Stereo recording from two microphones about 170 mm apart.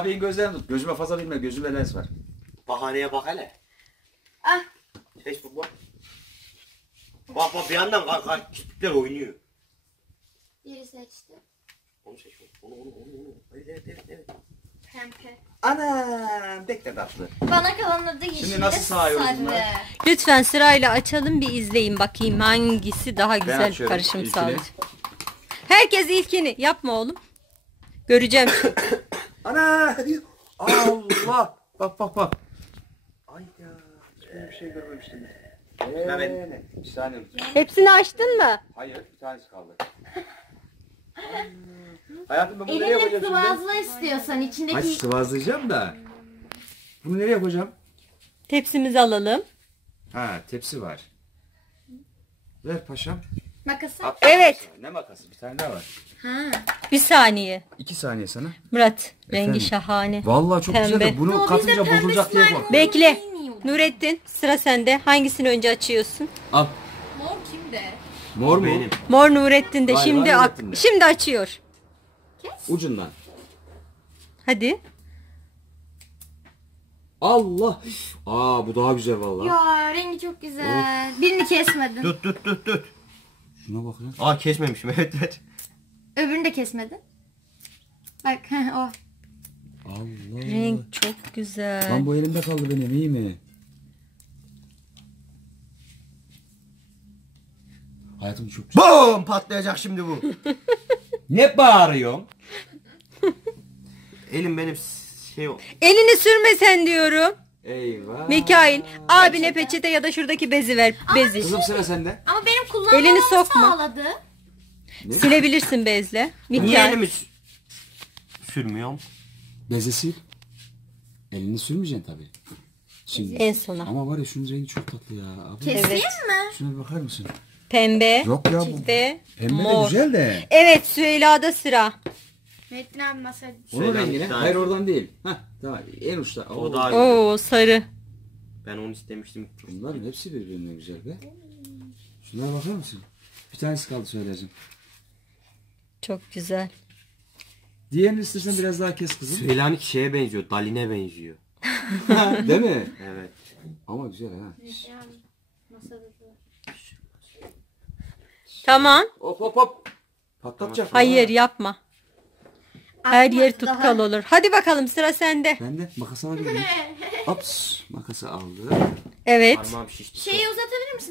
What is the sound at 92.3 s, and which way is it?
Speech, 25° left (ahead or behind).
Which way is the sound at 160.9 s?
Centre (ahead or behind).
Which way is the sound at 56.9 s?
Centre (ahead or behind).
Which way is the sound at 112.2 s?
30° right (ahead or behind).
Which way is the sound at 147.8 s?
70° left (ahead or behind).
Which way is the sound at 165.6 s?
15° right (ahead or behind).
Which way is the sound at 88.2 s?
50° right (ahead or behind).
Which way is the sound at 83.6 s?
35° left (ahead or behind).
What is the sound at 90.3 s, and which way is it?
Speech, 5° left (ahead or behind).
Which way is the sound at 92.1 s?
35° left (ahead or behind).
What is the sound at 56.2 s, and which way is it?
Speech, 90° right.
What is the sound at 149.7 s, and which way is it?
Speech, 25° left (ahead or behind).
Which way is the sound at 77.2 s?
30° left (ahead or behind).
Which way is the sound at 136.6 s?
Centre (ahead or behind).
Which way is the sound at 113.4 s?
35° right (ahead or behind).